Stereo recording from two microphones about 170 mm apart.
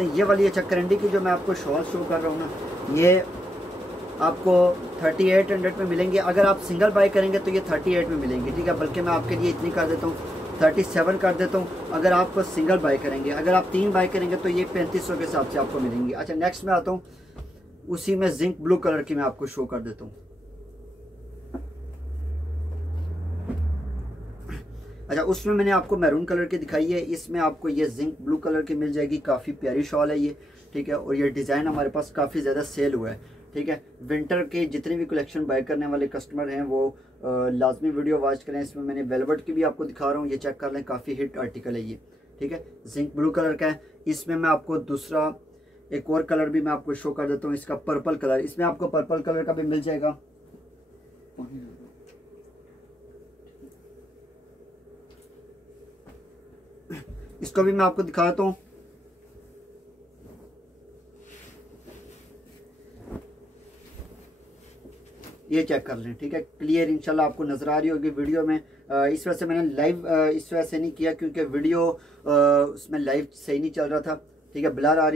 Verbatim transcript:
ये वाली अच्छा करंडी की जो मैं आपको शॉल शो कर रहा हूँ ना, ये आपको थर्टी एट हंड्रेड में मिलेंगे। अगर आप सिंगल बाई करेंगे तो ये थर्टी एट में मिलेंगे, ठीक है। बल्कि मैं आपके लिए इतनी कर देता हूँ, थर्टी सेवन कर देता हूँ अगर आप सिंगल बाई करेंगे। अगर आप तीन बाई करेंगे तो ये पैंतीस सौ के हिसाब से आपको मिलेंगी। अच्छा नेक्स्ट में आता हूँ, उसी में जिंक ब्लू कलर की मैं आपको शो कर देता हूँ। अच्छा उसमें मैंने आपको मैरून कलर की दिखाई है, इसमें आपको ये जिंक ब्लू कलर की मिल जाएगी। काफ़ी प्यारी शॉल है ये, ठीक है। और ये डिज़ाइन हमारे पास काफ़ी ज़्यादा सेल हुआ है, ठीक है। विंटर के जितने भी कलेक्शन बाय करने वाले कस्टमर हैं वो लाजमी वीडियो वॉच करें। इसमें मैंने वेलवेट की भी आपको दिखा रहा हूँ, ये चेक कर लें, काफ़ी हिट आर्टिकल है ये, ठीक है। जिंक ब्लू कलर का है। इसमें मैं आपको दूसरा एक और कलर भी मैं आपको शो कर देता हूँ, इसका पर्पल कलर। इसमें आपको पर्पल कलर का भी मिल जाएगा। इसको भी मैं आपको दिखाता हूँ। ये चेक कर लें, ठीक है। क्लियर इंशाल्लाह आपको नजर आ रही होगी वीडियो में। इस वजह से मैंने लाइव इस वजह से नहीं किया क्योंकि वीडियो उसमें लाइव सही नहीं चल रहा था, ठीक है। ब्लर आ रही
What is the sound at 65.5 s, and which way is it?
Speech, 5° left (ahead or behind).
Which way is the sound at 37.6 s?
Centre (ahead or behind).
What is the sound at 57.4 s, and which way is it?
Speech, centre (ahead or behind).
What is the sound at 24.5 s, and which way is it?
Speech, centre (ahead or behind).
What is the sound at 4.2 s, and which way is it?
Speech, centre (ahead or behind).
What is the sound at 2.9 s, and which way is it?
Speech, 15° left (ahead or behind).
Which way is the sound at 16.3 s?
Centre (ahead or behind).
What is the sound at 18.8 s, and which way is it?
Speech, centre (ahead or behind).